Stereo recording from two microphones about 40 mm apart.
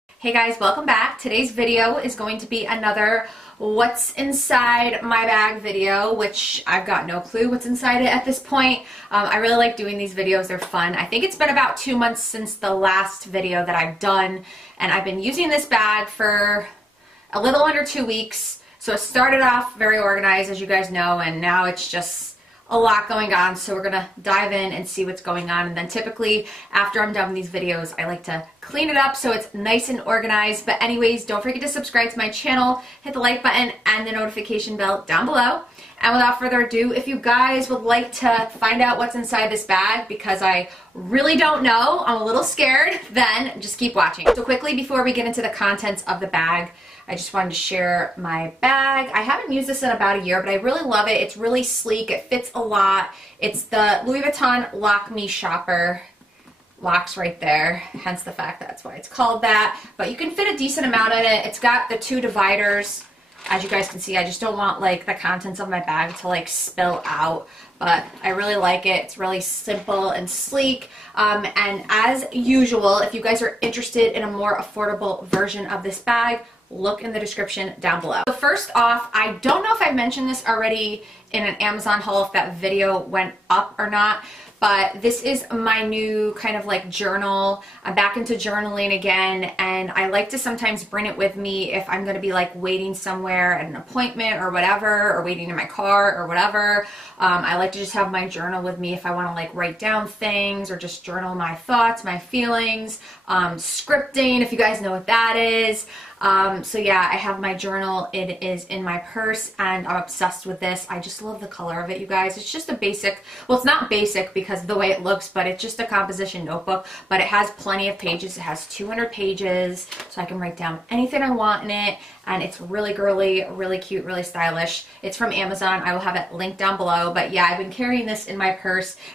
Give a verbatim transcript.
Hey guys, welcome back. Today's video is going to be another what's inside my bag video, which I've got no clue what's inside it at this point. Um, I really like doing these videos. They're fun. I think it's been about two months since the last video that I've done, and I've been using this bag for a little under two weeks. So it started off very organized, as you guys know, and now it's just a lot going on. So we're gonna dive in and see what's going on, and then typically after I'm done with these videos I like to clean it up so it's nice and organized. But anyways, don't forget to subscribe to my channel, hit the like button and the notification bell down below. And without further ado, if you guys would like to find out what's inside this bag, because I really don't know, I'm a little scared, then just keep watching. So quickly, before we get into the contents of the bag, I just wanted to share my bag. I haven't used this in about a year, but I really love it. It's really sleek. It fits a lot. It's the Louis Vuitton Lock Me Shopper. Locks right there, hence the fact that's why it's called that. But you can fit a decent amount in it. It's got the two dividers. As you guys can see, I just don't want like the contents of my bag to like spill out, but I really like it. It's really simple and sleek. Um, and as usual, if you guys are interested in a more affordable version of this bag, look in the description down below. So first off, I don't know if I mentioned this already in an Amazon haul, if that video went up or not, but this is my new kind of like journal. I'm back into journaling again, and I like to sometimes bring it with me if I'm gonna be like waiting somewhere at an appointment or whatever, or waiting in my car or whatever. Um, I like to just have my journal with me if I wanna like write down things or just journal my thoughts, my feelings, um, scripting, if you guys know what that is. Um, so yeah, I have my journal. It is in my purse and I'm obsessed with this. I just love the color of it, you guys. It's just a basic, well, it's not basic because of the way it looks, but it's just a composition notebook, but it has plenty of pages. It has two hundred pages, so I can write down anything I want in it, and it's really girly, really cute, really stylish. It's from Amazon. I will have it linked down below, but yeah, I've been carrying this in my purse,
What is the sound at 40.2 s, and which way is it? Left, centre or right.
A woman's voice, centre.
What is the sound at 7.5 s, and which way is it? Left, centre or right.
A woman's voice, centre.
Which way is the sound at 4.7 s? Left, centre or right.
Centre.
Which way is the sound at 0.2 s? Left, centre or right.
Centre.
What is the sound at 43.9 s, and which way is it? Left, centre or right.
A woman's voice, centre.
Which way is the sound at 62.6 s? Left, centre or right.
Centre.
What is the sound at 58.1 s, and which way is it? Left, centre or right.
A woman's voice, centre.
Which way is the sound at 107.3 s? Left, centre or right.
Centre.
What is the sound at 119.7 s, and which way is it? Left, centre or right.
A woman's voice, centre.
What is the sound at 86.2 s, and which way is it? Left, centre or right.
A woman's voice, centre.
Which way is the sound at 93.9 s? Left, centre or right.
Centre.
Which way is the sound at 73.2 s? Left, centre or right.
Centre.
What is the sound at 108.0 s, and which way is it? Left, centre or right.
A woman's voice, centre.